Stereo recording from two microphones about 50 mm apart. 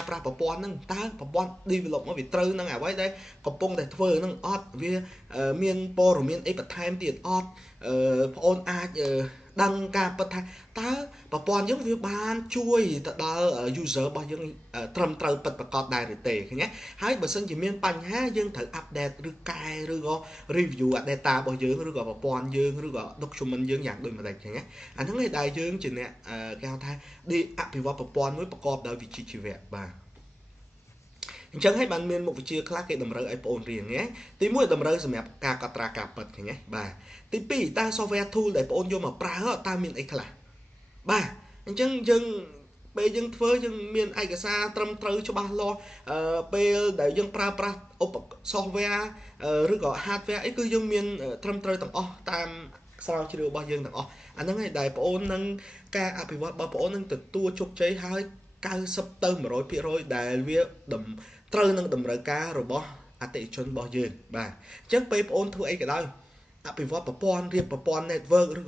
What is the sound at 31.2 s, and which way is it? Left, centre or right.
A man's voice, centre.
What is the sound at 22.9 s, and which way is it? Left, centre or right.
Speech, centre.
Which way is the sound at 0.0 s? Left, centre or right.
Centre.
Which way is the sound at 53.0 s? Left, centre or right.
Right.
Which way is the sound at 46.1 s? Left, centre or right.
Centre.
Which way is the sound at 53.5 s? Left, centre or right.
Centre.